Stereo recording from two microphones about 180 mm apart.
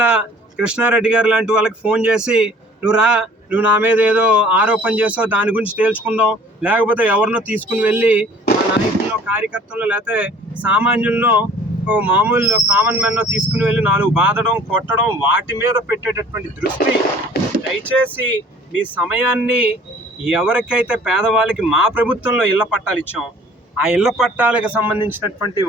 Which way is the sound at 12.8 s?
10° right (ahead or behind).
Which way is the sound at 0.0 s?
5° right (ahead or behind).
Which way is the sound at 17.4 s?
65° left (ahead or behind).